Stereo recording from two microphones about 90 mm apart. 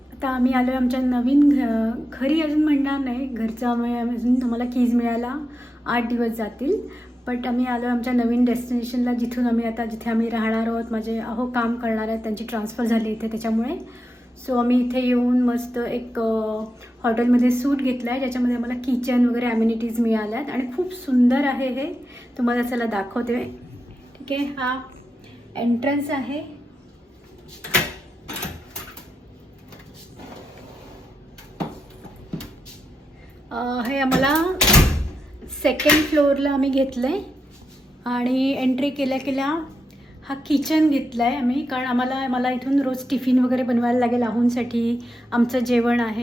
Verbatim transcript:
आता आम्ही आलो आहे आमच्या नवीन घ घरी अजून म्हणणार नाही, घरचा अजून आम्हाला कीज मिळायला आठ दिवस जातील. बट आम्ही आलो आहे आमच्या नवीन डेस्टिनेशनला, जिथून आम्ही आता जिथे आम्ही राहणार आहोत. माझे अहो काम करणार आहेत, त्यांची ट्रान्सफर झाली इथे, त्याच्यामुळे सो आम्ही इथे येऊन मस्त एक हॉटेलमध्ये सूट घेतला आहे, ज्याच्यामध्ये आम्हाला किचन वगैरे ॲम्युनिटीज मिळाल्या आहेत आणि खूप सुंदर आहे हे. तुम्हाला चला दाखवते. ठीक आहे, हा एंट्रन्स आहे. हे आम्हाला सेकंड फ्लोअरला आम्ही घेतलं आहे आणि एंट्री केल्या केल्या हा किचन घेतला आहे आम्ही, कारण आम्हाला मला इथून रोज टिफिन वगैरे बनवायला लागेल. आहूंसाठी आमचं जेवण आहे.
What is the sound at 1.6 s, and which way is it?
Speech, centre (ahead or behind).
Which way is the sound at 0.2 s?
20° right (ahead or behind).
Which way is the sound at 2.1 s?
20° right (ahead or behind).